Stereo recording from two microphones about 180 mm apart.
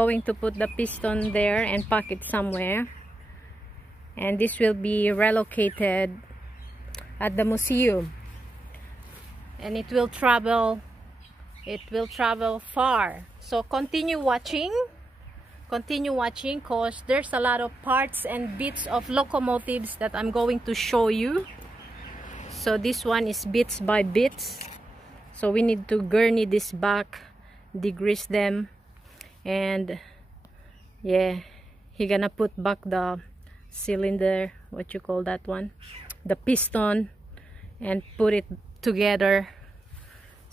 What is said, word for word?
Going to put the piston there and pack it somewhere, and this will be relocated at the museum, and it will travel it will travel far. So continue watching continue watching because there's a lot of parts and bits of locomotives that I'm going to show you. So this one is bits by bits, so we need to gurney this back, degrease them, and yeah, he gonna put back the cylinder, what you call that one, the piston, and put it together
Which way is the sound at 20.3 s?
Centre (ahead or behind).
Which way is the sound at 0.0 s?
10° left (ahead or behind).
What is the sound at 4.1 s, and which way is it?
Speech, 10° left (ahead or behind).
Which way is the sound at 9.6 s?
Centre (ahead or behind).